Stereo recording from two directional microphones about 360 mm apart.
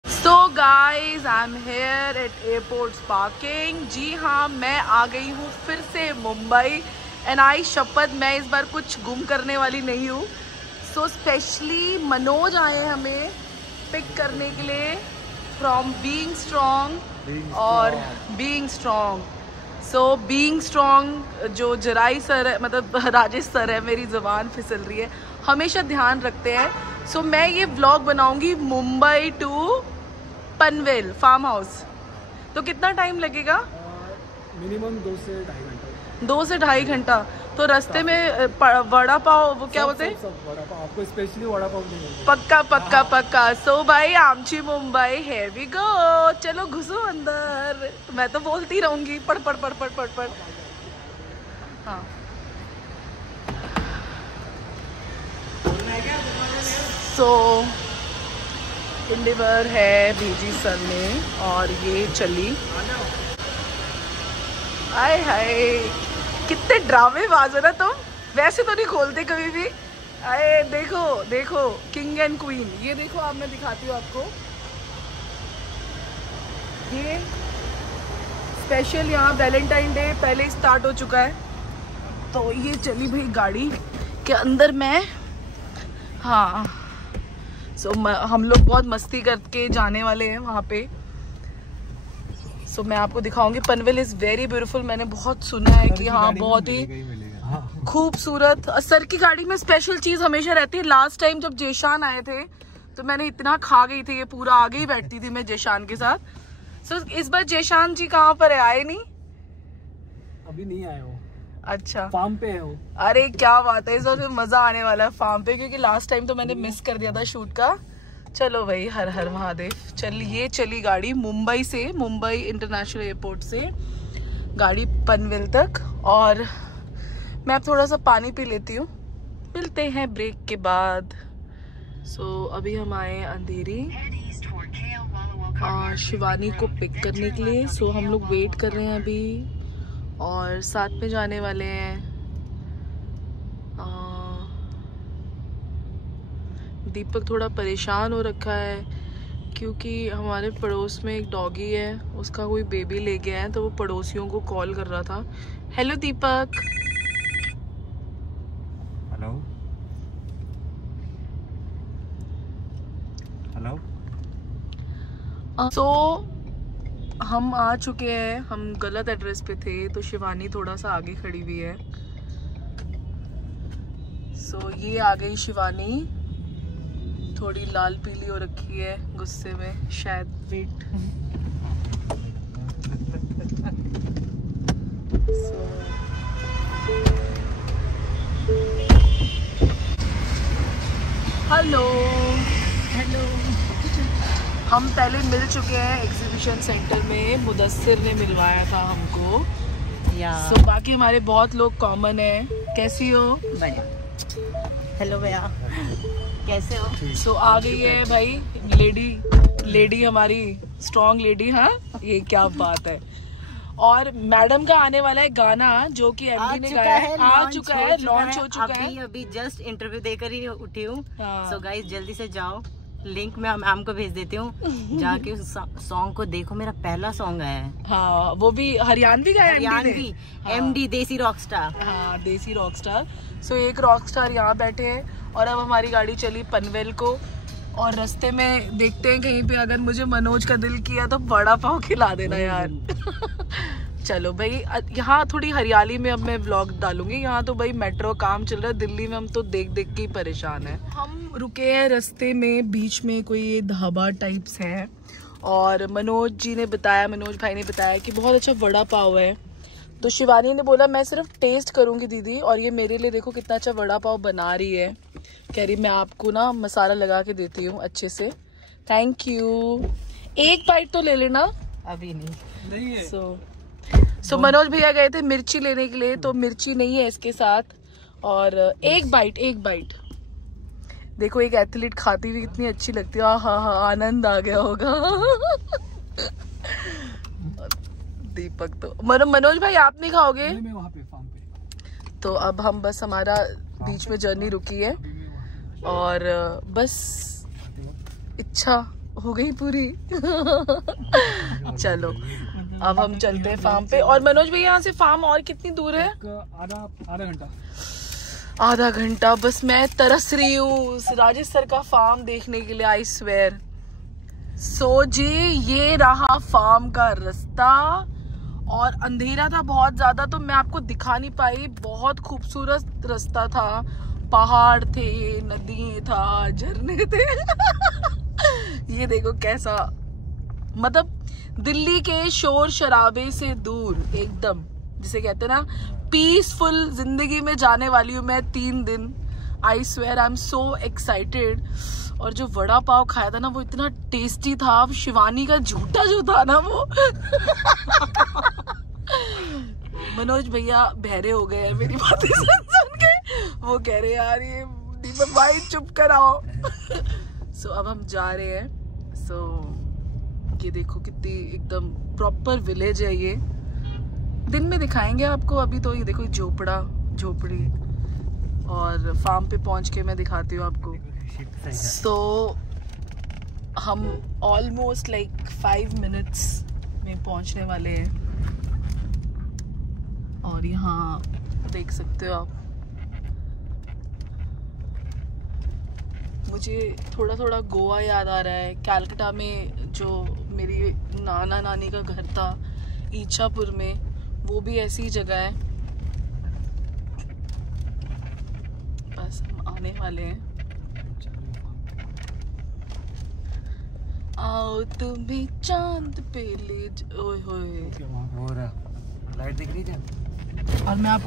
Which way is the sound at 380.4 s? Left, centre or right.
Right.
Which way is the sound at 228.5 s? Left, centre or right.
Centre.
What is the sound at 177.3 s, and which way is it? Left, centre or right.
A woman's voice, centre.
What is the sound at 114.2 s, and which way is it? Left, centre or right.
Speech, centre.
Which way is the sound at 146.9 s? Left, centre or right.
Centre.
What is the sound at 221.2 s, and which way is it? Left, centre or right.
Speech, centre.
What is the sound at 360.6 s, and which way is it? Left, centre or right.
Speech, centre.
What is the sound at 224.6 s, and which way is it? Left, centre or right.
Speech, centre.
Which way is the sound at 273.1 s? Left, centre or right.
Centre.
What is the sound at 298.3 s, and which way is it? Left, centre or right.
A woman's voice, centre.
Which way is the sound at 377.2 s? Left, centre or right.
Right.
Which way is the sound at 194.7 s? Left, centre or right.
Centre.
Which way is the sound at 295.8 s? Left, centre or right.
Centre.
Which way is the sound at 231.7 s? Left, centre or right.
Centre.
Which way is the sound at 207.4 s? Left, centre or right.
Centre.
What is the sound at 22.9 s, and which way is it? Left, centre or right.
Speech, centre.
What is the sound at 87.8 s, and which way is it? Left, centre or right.
Speech, centre.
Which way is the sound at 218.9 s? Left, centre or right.
Centre.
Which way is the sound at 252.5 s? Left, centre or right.
Centre.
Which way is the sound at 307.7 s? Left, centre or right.
Centre.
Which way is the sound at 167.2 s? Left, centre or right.
Centre.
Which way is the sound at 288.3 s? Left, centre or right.
Centre.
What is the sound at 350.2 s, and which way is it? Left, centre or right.
Speech, centre.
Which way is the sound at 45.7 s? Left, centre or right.
Centre.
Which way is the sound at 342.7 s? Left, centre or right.
Centre.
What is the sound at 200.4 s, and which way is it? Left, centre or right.
Speech, left.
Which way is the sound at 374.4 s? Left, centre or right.
Centre.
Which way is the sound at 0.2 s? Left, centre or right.
Centre.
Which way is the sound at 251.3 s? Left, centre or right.
Centre.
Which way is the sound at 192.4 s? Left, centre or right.
Left.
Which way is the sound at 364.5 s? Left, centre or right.
Centre.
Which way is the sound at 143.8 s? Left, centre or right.
Centre.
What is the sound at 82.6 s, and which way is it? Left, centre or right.
Speech, centre.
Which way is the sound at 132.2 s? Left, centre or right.
Centre.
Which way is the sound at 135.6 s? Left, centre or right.
Centre.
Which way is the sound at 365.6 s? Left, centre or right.
Centre.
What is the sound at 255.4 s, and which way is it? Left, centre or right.
Speech, centre.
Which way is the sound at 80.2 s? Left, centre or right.
Centre.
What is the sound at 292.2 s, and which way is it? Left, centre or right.
Speech, centre.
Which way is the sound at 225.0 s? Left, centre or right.
Centre.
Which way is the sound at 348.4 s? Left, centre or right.
Centre.